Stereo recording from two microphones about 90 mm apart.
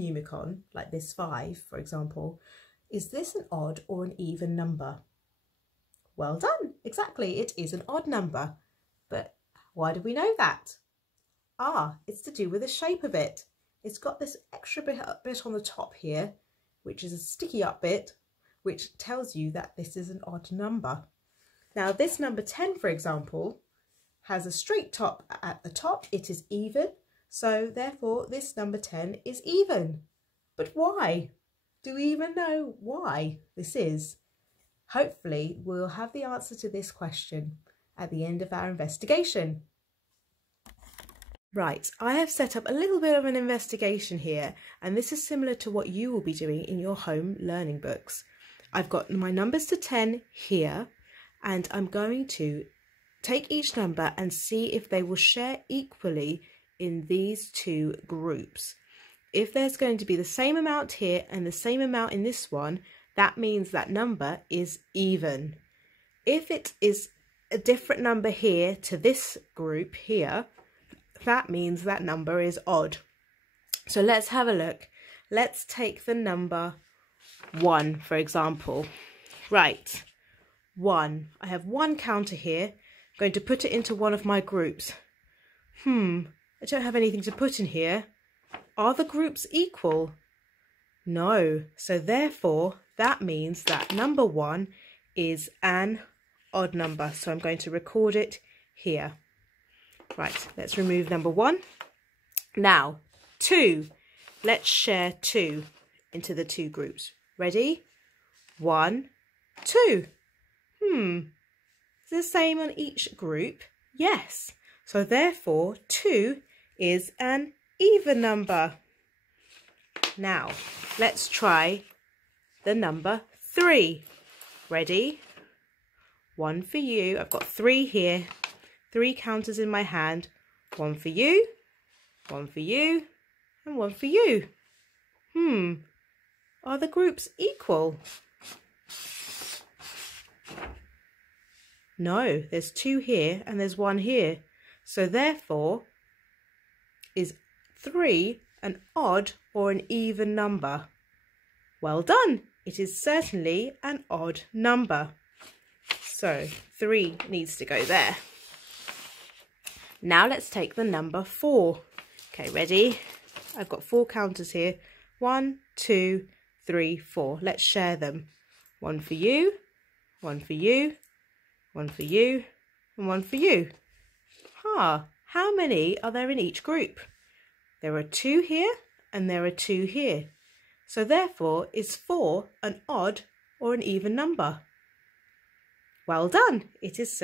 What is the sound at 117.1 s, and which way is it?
A woman's voice, 25° right (ahead or behind).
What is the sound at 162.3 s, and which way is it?
Speech, 25° right (ahead or behind).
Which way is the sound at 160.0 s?
25° right (ahead or behind).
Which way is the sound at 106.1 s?
25° right (ahead or behind).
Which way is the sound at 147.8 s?
30° right (ahead or behind).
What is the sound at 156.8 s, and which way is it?
Speech, 20° right (ahead or behind).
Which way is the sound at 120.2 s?
25° right (ahead or behind).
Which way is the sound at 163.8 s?
30° right (ahead or behind).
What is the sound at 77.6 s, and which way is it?
Speech, 15° right (ahead or behind).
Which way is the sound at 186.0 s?
25° right (ahead or behind).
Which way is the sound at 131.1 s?
25° right (ahead or behind).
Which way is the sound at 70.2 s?
35° right (ahead or behind).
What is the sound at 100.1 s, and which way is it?
Speech, 25° right (ahead or behind).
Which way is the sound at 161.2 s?
40° right (ahead or behind).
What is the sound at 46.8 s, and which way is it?
A woman's voice, 40° right (ahead or behind).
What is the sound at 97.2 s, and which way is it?
Speech, 30° right (ahead or behind).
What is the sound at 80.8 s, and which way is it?
Speech, 35° right (ahead or behind).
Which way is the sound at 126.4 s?
20° right (ahead or behind).